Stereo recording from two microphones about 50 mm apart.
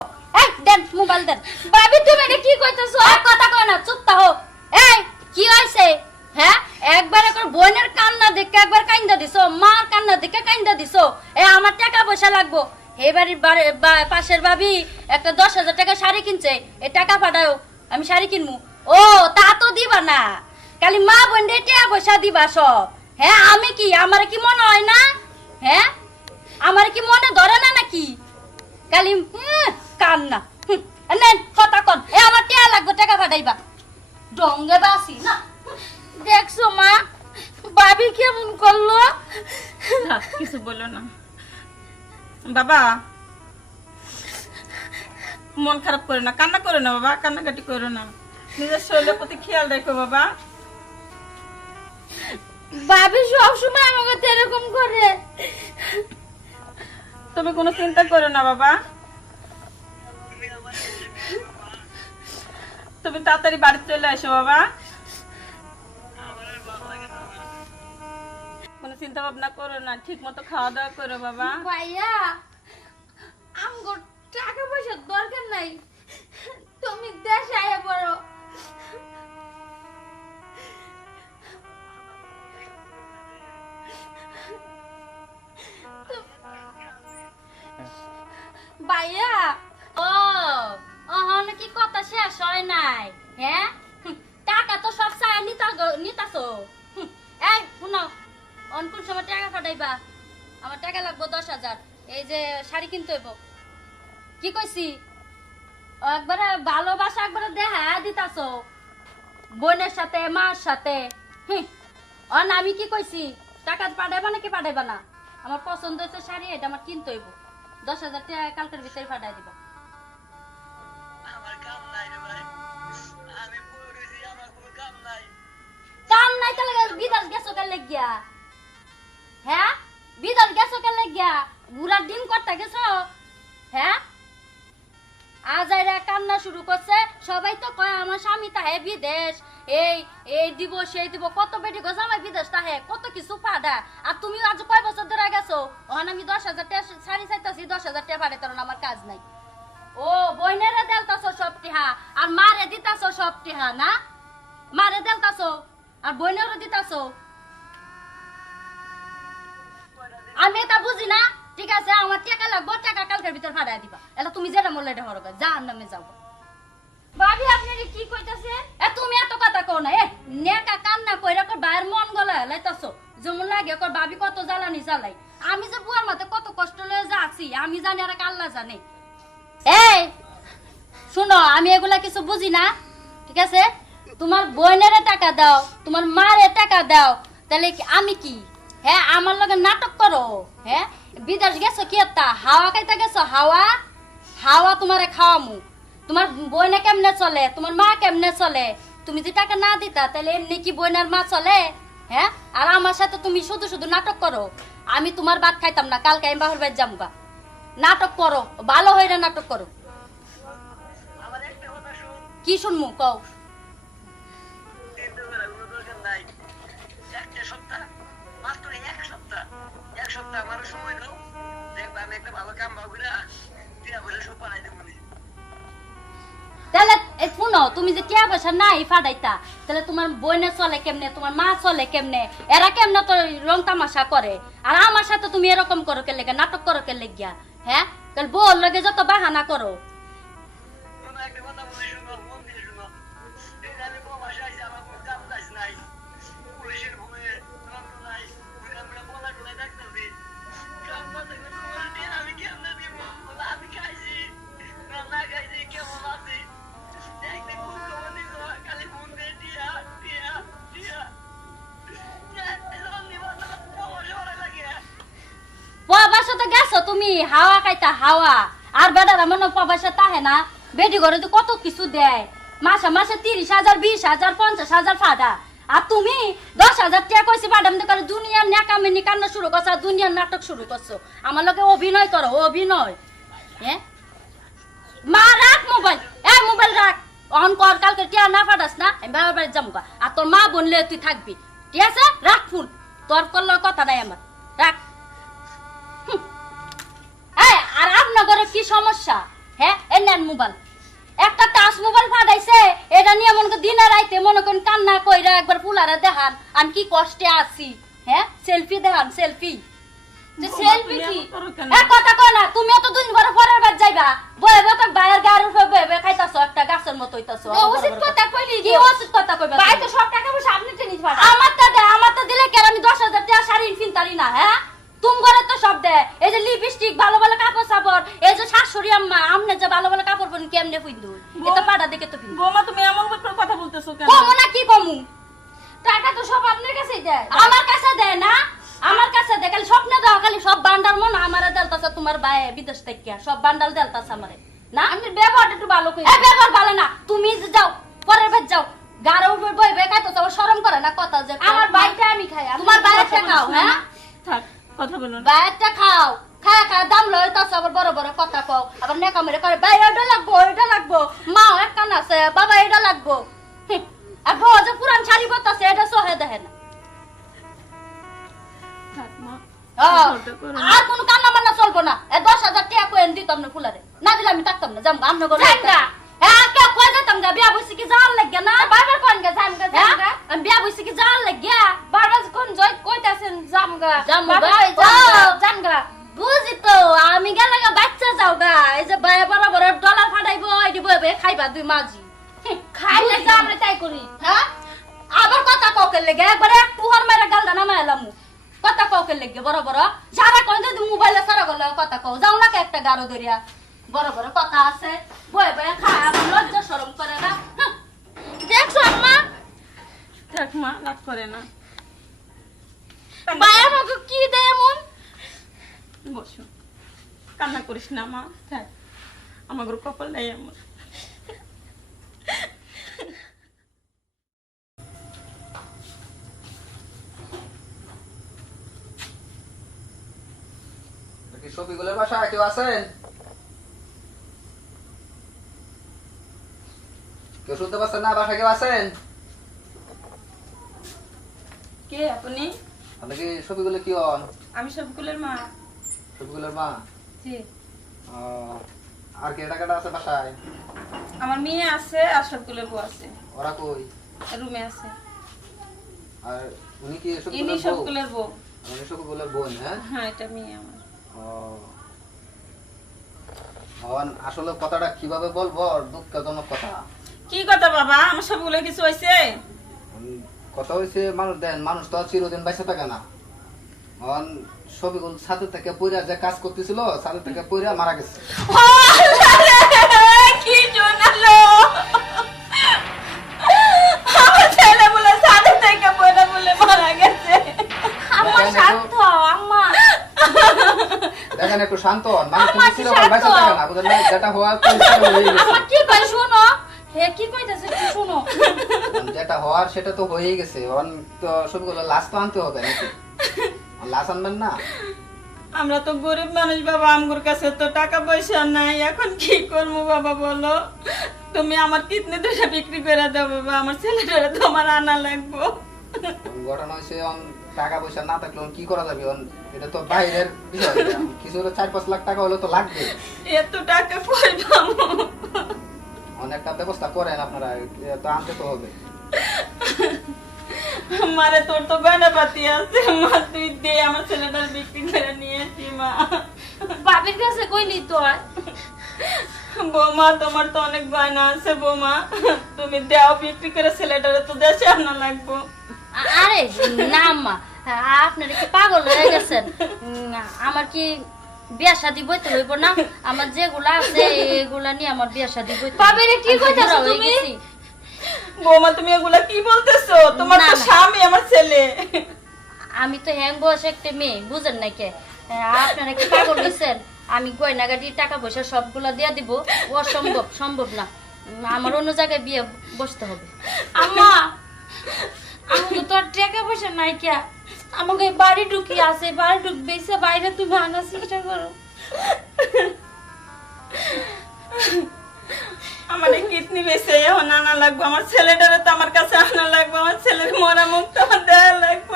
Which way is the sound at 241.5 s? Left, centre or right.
Centre.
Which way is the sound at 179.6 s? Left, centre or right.
Centre.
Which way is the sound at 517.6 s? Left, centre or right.
Left.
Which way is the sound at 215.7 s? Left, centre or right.
Centre.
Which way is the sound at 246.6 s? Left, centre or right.
Centre.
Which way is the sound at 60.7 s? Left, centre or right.
Centre.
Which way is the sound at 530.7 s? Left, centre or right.
Left.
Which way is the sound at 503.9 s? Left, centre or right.
Left.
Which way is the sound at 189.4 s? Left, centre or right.
Centre.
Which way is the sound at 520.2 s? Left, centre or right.
Centre.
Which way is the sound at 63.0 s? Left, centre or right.
Left.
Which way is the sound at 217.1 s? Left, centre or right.
Centre.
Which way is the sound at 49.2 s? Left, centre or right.
Left.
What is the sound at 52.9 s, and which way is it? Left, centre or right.
A woman's voice, left.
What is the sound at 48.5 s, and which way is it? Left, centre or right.
Speech, left.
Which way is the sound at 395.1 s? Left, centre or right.
Centre.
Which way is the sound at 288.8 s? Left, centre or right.
Centre.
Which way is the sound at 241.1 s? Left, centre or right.
Centre.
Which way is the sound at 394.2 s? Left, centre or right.
Centre.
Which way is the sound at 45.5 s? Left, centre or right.
Left.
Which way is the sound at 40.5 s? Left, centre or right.
Left.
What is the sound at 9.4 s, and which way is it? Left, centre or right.
A woman's voice, centre.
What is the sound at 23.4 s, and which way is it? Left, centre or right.
A woman's voice, centre.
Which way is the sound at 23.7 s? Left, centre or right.
Centre.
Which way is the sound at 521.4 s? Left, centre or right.
Left.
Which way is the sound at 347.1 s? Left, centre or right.
Right.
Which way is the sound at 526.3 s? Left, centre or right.
Left.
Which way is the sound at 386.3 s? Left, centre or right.
Centre.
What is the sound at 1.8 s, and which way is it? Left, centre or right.
A woman's voice, centre.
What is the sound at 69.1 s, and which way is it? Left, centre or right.
A woman's voice, left.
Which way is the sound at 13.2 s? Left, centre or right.
Centre.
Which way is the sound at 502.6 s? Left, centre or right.
Centre.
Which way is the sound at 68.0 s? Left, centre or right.
Centre.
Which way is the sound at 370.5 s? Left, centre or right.
Centre.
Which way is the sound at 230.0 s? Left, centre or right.
Centre.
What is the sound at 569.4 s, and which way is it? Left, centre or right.
A woman's voice, centre.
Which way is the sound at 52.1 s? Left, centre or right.
Left.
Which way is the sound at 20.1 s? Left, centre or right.
Centre.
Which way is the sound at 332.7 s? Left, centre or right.
Left.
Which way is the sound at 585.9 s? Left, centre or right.
Left.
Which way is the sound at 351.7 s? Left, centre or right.
Centre.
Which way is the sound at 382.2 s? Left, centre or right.
Centre.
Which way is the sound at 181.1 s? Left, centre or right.
Centre.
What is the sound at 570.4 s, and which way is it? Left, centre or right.
A woman's voice, centre.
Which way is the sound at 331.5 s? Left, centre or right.
Centre.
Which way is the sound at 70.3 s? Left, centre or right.
Centre.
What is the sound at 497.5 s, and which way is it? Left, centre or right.
Chuckle, centre.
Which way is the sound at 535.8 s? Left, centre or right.
Centre.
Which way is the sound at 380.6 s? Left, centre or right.
Right.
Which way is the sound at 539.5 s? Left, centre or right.
Centre.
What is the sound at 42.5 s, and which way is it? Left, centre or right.
A woman's voice, left.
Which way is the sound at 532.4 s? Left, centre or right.
Left.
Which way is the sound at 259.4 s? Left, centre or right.
Centre.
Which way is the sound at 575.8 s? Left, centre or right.
Centre.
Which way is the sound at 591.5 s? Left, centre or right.
Left.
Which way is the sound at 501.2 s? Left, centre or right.
Left.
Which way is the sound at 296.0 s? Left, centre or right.
Centre.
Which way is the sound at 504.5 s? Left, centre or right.
Centre.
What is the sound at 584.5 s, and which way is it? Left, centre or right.
A woman's voice, left.